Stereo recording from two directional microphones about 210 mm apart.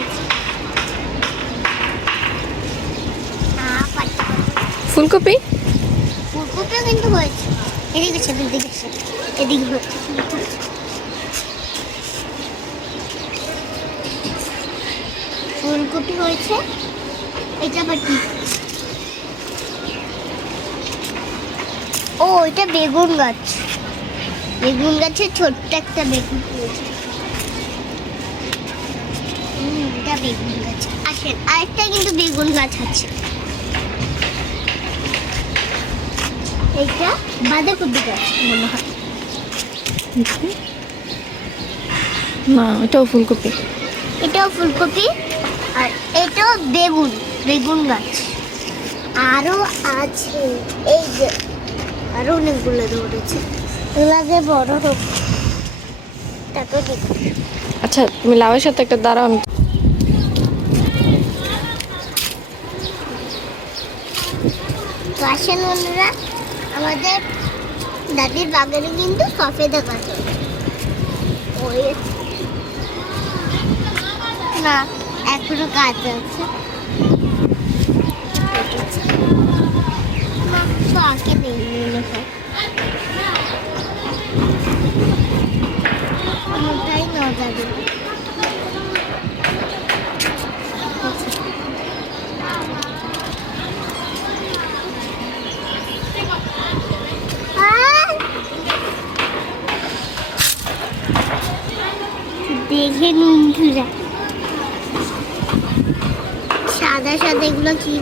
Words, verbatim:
ফুলকপি ফুলকপিও কিন্তু হয়েছে, এদিকে ছেড়ে দিকে এদিকে হচ্ছে। ফুলকপি হয়েছে, এটা আবার কি? ও এটা বেগুন গাছ, বেগুন গাছে ছোট্ট একটা বেগুন হয়েছে। হুম এটা বেগুন গাছ। আসেন আরেকটা কিন্তু বেগুন গাছ আছে, এইটা বাঁধাকপি গাছ মনে হয় না, এটাও ফুলকপি, এটাও ফুলকপি আর এটাও বেগুন বেগুন গাছ। আরো আছে এই যে আরো অনেকগুলো ধরেছে, এগুলো যে বড় হোক তাকে দেখো। আচ্ছা তুমি লাউয়ের সাথে একটা দাঁড়াও, আমি তো আসেন বন্ধুরা, আমাদের দাদির বাগানে কিন্তু সফেদা গাছ ওই না এখনো গাছ আছে, আঁকে নেই মনে হয় কোনোটাই না যাবে। দেখে বন্ধুরা সাদা সাদা এগুলো কি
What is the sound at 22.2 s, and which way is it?
A child's voice, 5° right (ahead or behind).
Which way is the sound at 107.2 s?
5° left (ahead or behind).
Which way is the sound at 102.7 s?
5° left (ahead or behind).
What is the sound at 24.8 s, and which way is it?
A woman's voice, 5° right (ahead or behind).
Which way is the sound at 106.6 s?
5° left (ahead or behind).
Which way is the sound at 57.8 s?
Centre (ahead or behind).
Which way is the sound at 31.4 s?
5° right (ahead or behind).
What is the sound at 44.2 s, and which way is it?
Speech, 5° right (ahead or behind).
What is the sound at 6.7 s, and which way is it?
A woman's voice, 5° left (ahead or behind).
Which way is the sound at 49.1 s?
Centre (ahead or behind).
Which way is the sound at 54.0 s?
35° right (ahead or behind).